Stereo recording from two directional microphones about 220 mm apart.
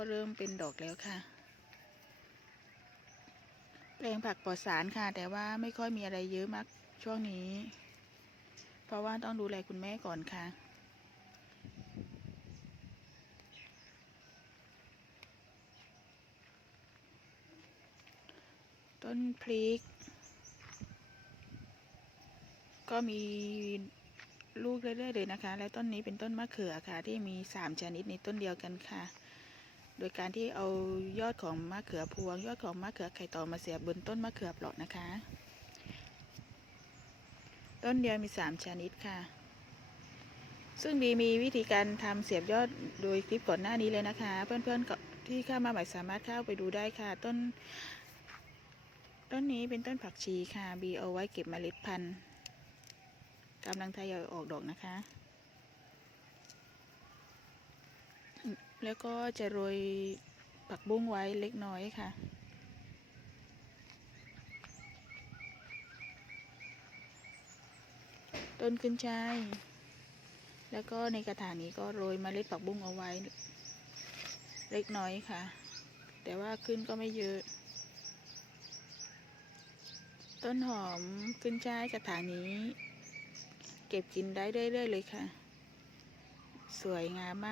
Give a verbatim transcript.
เริ่มเป็นดอกแล้วค่ะแปลงผักปลอดสารค่ะแต่ว่าไม่ค่อยมีอะไรเยอะมากช่วงนี้เพราะว่าต้องดูแลคุณแม่ก่อนค่ะต้นพริกก็มีลูกเรื่อยๆเลยนะคะและต้นนี้เป็นต้นมะเขือค่ะที่มีสามชนิดในต้นเดียวกันค่ะโดยการที่เอายอดของมะเขือพวงยอดของมะเขือไข่ต่อมาเสียบบนต้นมะเขือเปราะนะคะต้นเดียวมีสามชนิดค่ะซึ่งบีมีวิธีการทำเสียบยอดโดยคลิปก่อนหน้านี้เลยนะคะเพื่อนๆที่เข้ามาใหม่สามารถเข้าไปดูได้ค่ะต้นต้นนี้เป็นต้นผักชีค่ะบีเอาไว้เก็บเมล็ดพันธุ์กำลังทยอยออกดอกนะคะแล้วก็จะโรยผักบุ้งไว้เล็กน้อยค่ะต้นขึ้นช่ายแล้วก็ในกระถางนี้ก็โรยเมล็ดผักบุ้งเอาไว้เล็กน้อยค่ะแต่ว่าขึ้นก็ไม่เยอะต้นหอมขึ้นช่ายกระถางนี้เก็บกินได้เรื่อยๆเลยค่ะสวยงามมาก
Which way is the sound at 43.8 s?
5° right (ahead or behind).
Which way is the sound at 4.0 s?
5° left (ahead or behind).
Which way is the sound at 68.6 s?
Centre (ahead or behind).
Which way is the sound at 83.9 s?
Centre (ahead or behind).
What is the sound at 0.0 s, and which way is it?
A woman's voice, 5° left (ahead or behind).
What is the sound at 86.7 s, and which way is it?
Speech, centre (ahead or behind).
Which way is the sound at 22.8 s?
Centre (ahead or behind).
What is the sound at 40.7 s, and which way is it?
Speech, centre (ahead or behind).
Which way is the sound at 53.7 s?
Centre (ahead or behind).